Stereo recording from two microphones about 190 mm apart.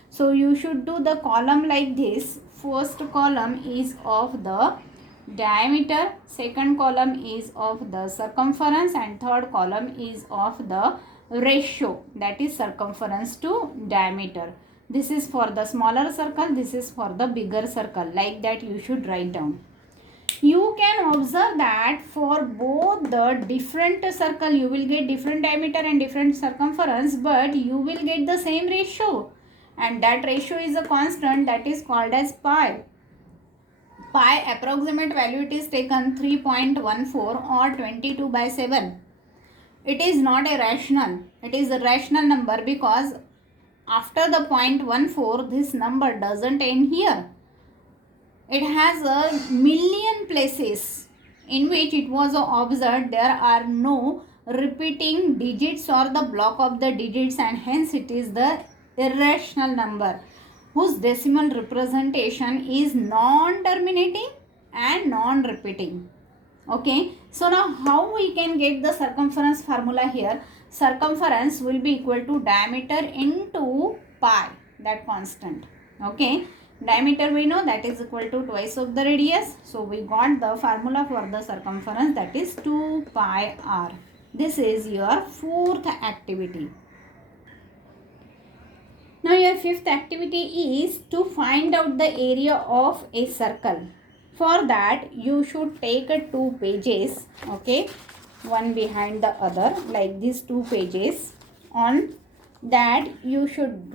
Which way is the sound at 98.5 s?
30° right (ahead or behind).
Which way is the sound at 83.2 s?
30° right (ahead or behind).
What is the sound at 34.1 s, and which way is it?
A woman's voice, 35° right (ahead or behind).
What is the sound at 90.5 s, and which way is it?
A woman's voice, 30° right (ahead or behind).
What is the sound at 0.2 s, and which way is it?
A woman's voice, 35° right (ahead or behind).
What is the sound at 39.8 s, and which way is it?
A woman's voice, 30° right (ahead or behind).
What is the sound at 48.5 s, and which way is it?
A woman's voice, 30° right (ahead or behind).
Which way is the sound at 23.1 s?
35° right (ahead or behind).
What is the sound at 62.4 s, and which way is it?
A woman's voice, 35° right (ahead or behind).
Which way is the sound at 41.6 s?
30° right (ahead or behind).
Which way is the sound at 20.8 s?
30° right (ahead or behind).